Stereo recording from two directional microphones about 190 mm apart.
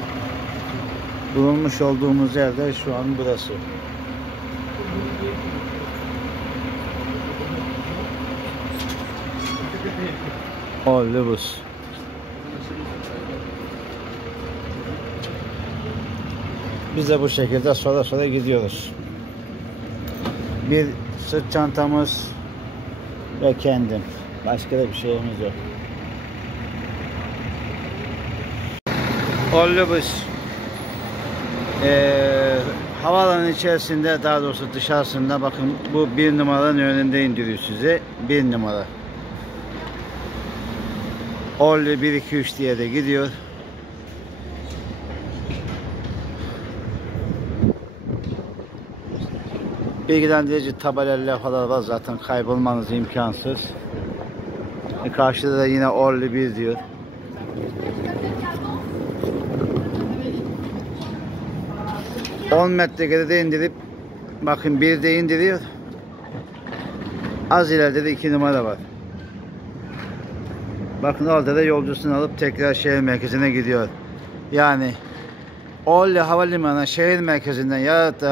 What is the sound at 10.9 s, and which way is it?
Speech, 25° right (ahead or behind).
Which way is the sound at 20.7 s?
15° right (ahead or behind).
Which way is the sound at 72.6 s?
15° right (ahead or behind).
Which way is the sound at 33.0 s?
15° right (ahead or behind).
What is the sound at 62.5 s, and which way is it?
Speech, 15° right (ahead or behind).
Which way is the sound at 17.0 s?
30° right (ahead or behind).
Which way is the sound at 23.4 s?
40° right (ahead or behind).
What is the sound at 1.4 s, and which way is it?
Speech, 15° right (ahead or behind).